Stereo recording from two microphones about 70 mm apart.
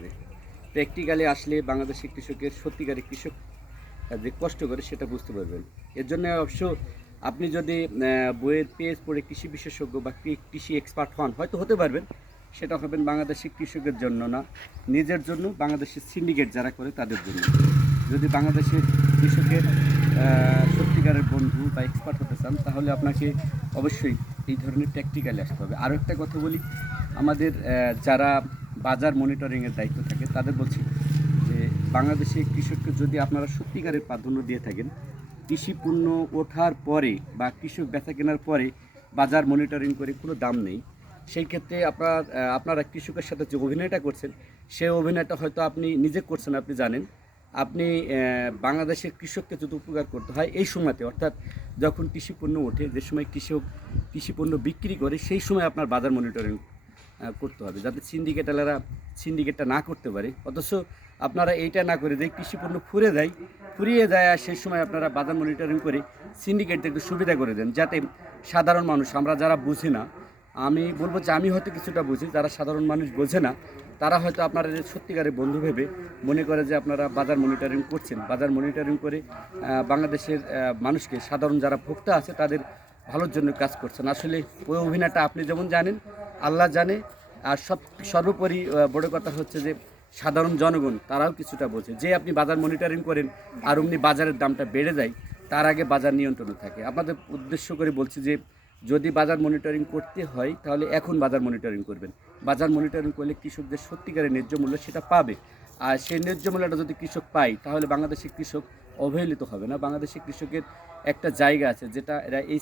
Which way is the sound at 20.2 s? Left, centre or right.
Centre.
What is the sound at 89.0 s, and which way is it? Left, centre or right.
A man's voice, centre.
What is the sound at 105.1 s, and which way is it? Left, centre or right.
A man's voice, centre.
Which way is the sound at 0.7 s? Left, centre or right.
Centre.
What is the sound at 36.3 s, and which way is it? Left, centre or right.
Speech, centre.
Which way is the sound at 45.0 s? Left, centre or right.
Centre.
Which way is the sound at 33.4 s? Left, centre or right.
Centre.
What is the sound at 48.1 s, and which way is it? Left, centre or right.
Speech, centre.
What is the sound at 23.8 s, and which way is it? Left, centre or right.
Speech, centre.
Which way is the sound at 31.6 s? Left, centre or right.
Centre.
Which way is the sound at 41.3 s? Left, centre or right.
Centre.